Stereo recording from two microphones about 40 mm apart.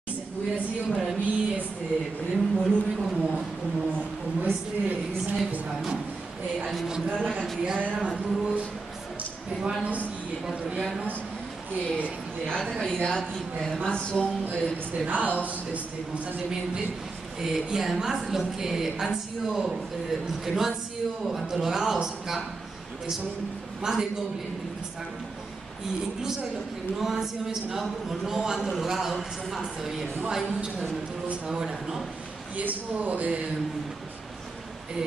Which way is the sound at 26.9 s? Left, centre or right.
Centre.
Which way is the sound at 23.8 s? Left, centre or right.
Centre.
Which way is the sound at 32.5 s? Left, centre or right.
Right.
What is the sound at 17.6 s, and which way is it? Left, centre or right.
A woman's voice, centre.